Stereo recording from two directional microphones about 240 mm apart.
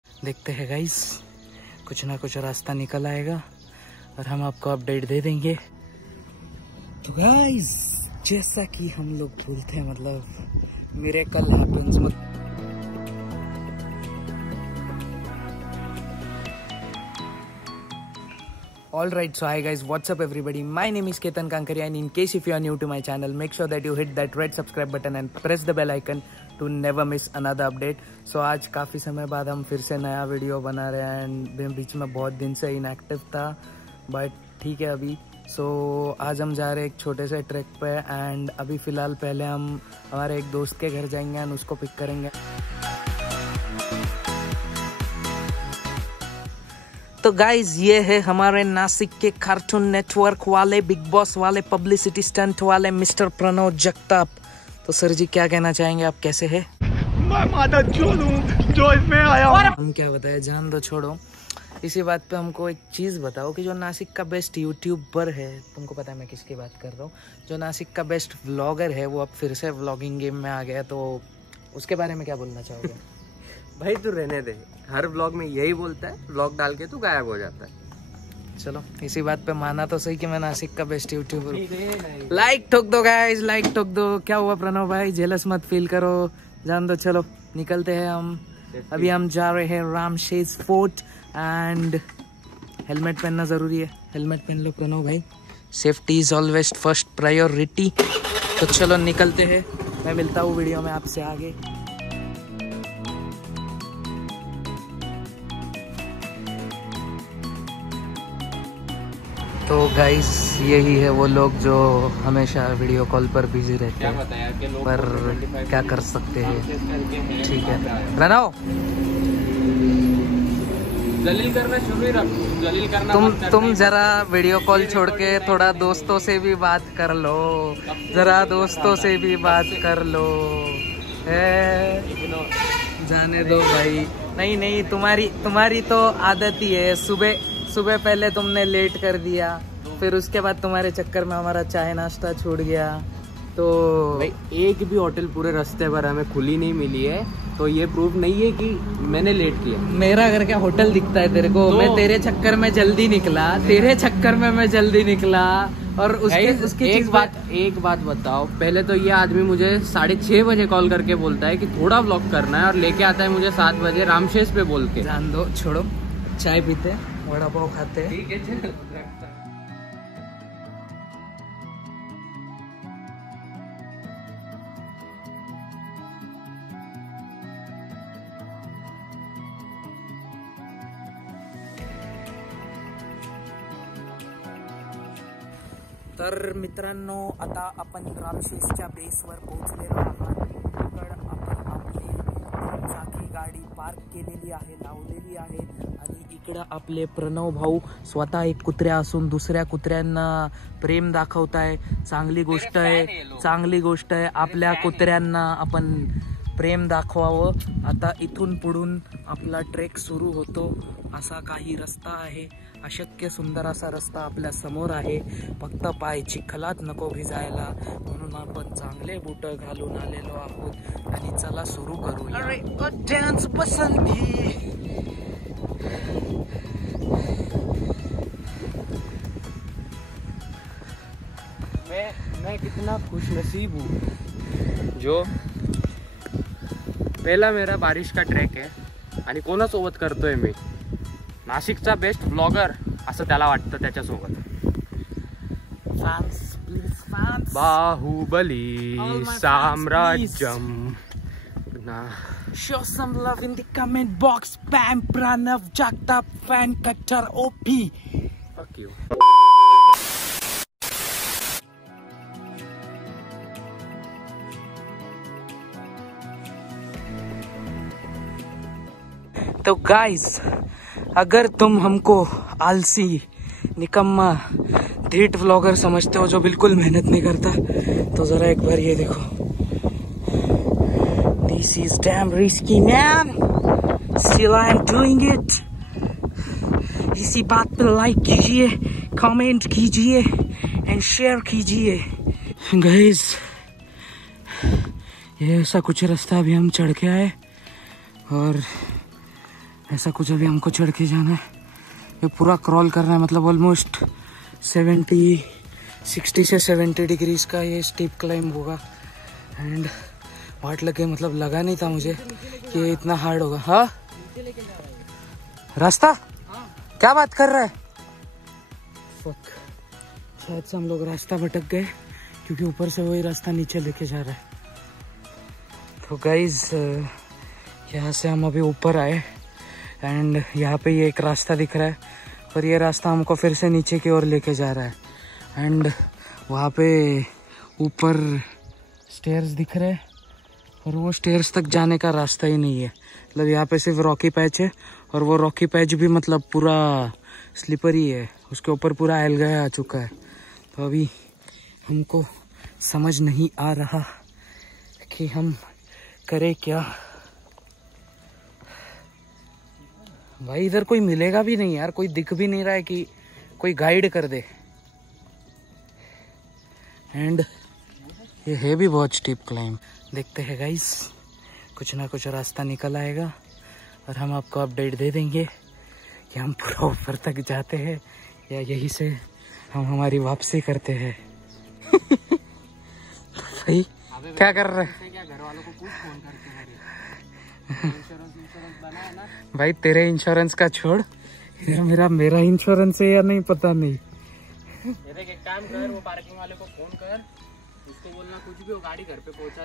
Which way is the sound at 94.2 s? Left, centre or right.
Left.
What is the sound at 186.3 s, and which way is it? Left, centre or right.
Speech, centre.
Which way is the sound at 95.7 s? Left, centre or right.
Centre.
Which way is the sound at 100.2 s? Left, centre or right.
Centre.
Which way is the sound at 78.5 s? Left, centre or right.
Centre.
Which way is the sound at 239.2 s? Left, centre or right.
Centre.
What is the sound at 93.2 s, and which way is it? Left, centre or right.
Speech, centre.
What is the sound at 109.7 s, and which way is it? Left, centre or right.
Speech, centre.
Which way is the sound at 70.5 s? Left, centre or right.
Centre.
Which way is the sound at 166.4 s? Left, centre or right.
Left.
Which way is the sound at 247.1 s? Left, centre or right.
Centre.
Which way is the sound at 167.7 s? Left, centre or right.
Centre.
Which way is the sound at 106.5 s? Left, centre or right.
Centre.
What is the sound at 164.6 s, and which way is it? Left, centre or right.
Speech, centre.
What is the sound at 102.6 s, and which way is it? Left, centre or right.
Music, centre.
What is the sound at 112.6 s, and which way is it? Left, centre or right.
Speech, right.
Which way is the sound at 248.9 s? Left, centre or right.
Centre.